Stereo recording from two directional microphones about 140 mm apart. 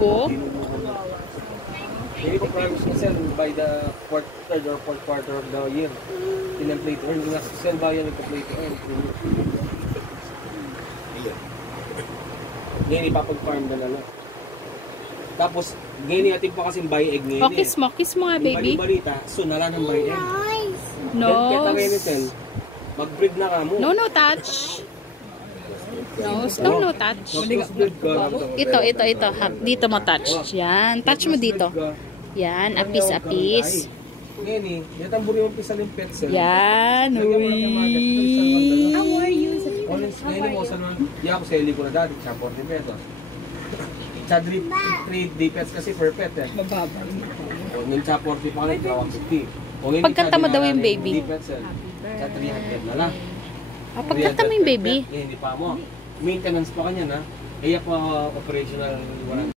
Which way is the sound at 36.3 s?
45° left (ahead or behind).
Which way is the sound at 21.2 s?
50° left (ahead or behind).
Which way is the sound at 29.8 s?
35° left (ahead or behind).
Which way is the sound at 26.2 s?
35° left (ahead or behind).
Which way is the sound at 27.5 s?
90° left.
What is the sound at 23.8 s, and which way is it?
Speech, 45° left (ahead or behind).